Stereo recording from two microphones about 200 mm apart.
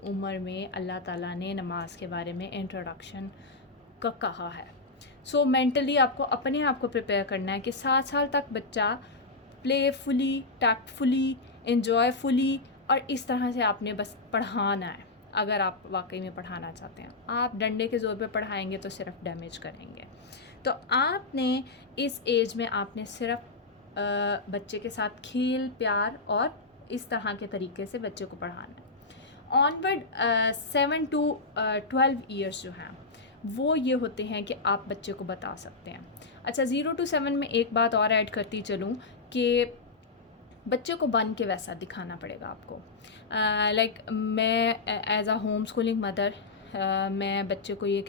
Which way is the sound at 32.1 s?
60° left (ahead or behind).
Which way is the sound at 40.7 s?
65° left (ahead or behind).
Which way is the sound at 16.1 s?
60° left (ahead or behind).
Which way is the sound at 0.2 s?
60° left (ahead or behind).